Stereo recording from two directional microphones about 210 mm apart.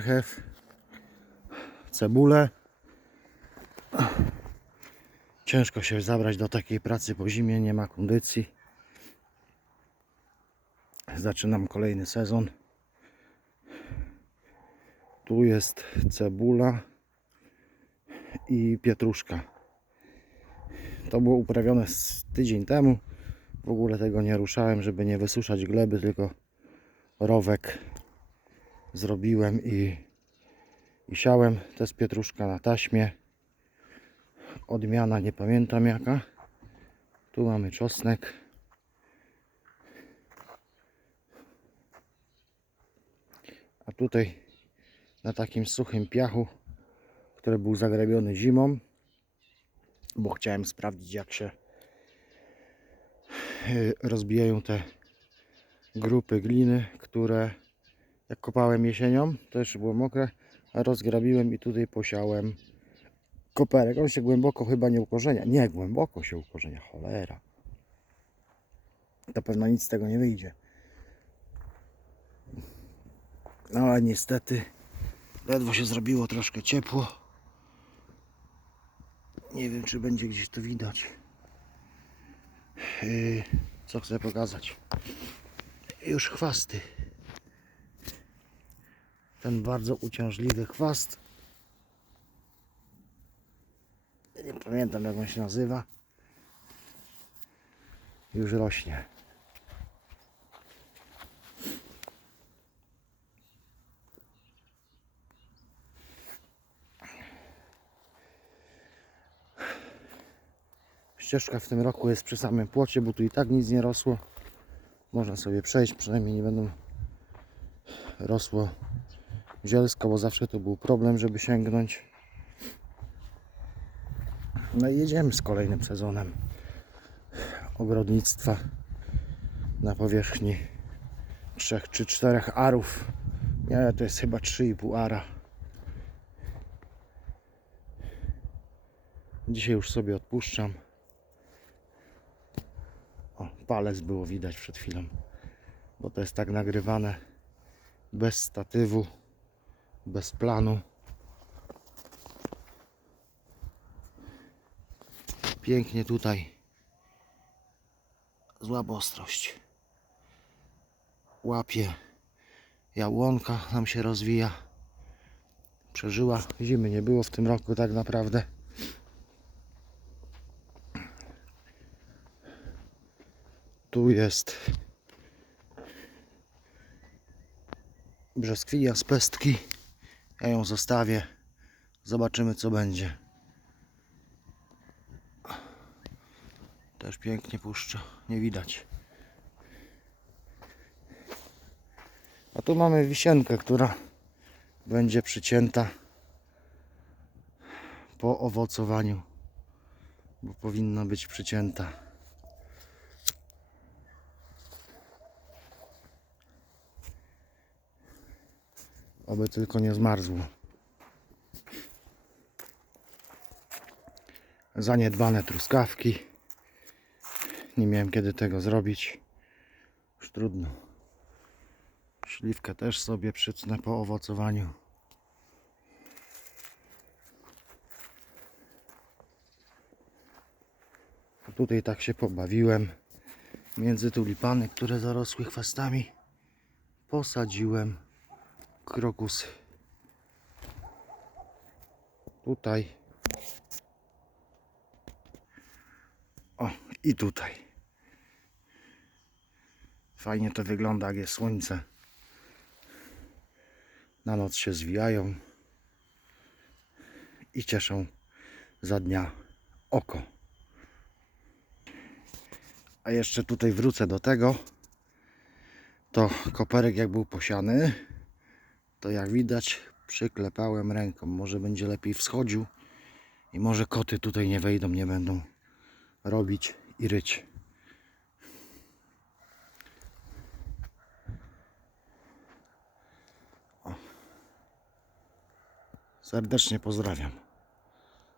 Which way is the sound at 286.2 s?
Centre (ahead or behind).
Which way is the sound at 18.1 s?
10° right (ahead or behind).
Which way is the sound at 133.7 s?
5° right (ahead or behind).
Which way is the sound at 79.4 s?
5° left (ahead or behind).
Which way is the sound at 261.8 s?
5° left (ahead or behind).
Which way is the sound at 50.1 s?
5° left (ahead or behind).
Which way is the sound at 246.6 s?
5° left (ahead or behind).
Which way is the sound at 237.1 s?
10° left (ahead or behind).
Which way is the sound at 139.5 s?
10° left (ahead or behind).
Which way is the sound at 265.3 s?
5° left (ahead or behind).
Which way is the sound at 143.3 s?
5° left (ahead or behind).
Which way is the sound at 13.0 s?
Centre (ahead or behind).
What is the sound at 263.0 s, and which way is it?
Speech, 5° left (ahead or behind).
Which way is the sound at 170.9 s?
10° left (ahead or behind).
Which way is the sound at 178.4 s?
Centre (ahead or behind).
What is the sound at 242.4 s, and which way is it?
Speech, centre (ahead or behind).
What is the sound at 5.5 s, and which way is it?
Speech, centre (ahead or behind).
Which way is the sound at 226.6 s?
Centre (ahead or behind).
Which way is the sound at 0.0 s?
10° left (ahead or behind).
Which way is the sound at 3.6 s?
15° right (ahead or behind).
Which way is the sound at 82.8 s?
Centre (ahead or behind).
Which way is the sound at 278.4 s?
5° left (ahead or behind).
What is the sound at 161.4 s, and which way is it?
Speech, centre (ahead or behind).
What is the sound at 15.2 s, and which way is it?
Speech, 5° right (ahead or behind).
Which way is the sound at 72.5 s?
15° left (ahead or behind).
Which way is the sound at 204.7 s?
20° right (ahead or behind).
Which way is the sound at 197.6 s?
Centre (ahead or behind).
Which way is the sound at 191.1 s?
10° right (ahead or behind).